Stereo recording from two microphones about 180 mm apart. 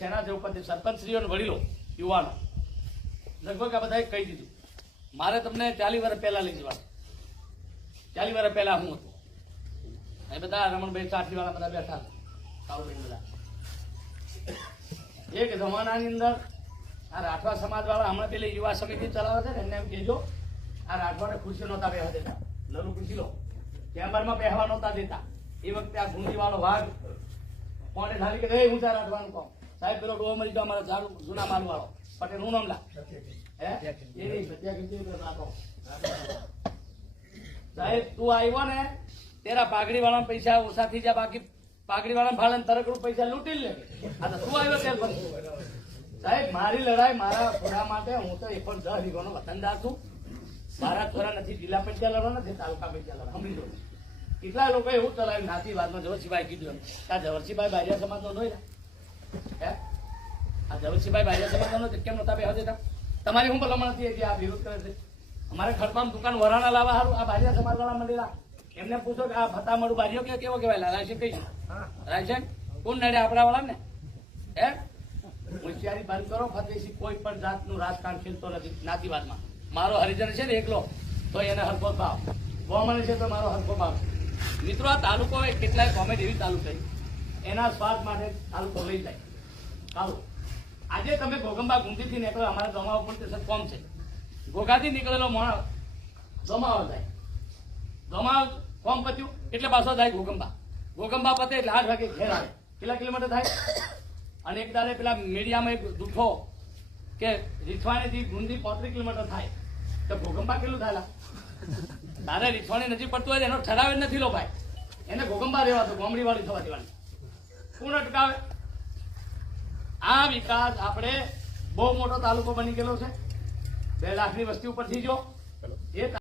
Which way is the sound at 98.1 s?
Centre (ahead or behind).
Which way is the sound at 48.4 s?
15° left (ahead or behind).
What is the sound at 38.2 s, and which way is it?
A man's voice, 10° left (ahead or behind).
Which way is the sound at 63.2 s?
Centre (ahead or behind).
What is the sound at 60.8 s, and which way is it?
A man's voice, centre (ahead or behind).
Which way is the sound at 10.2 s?
Centre (ahead or behind).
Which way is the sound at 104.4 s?
5° left (ahead or behind).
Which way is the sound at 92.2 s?
5° left (ahead or behind).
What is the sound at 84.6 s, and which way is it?
A man's voice, centre (ahead or behind).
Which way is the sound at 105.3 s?
5° left (ahead or behind).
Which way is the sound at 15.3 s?
Centre (ahead or behind).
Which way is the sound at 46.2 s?
15° left (ahead or behind).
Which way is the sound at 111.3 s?
Centre (ahead or behind).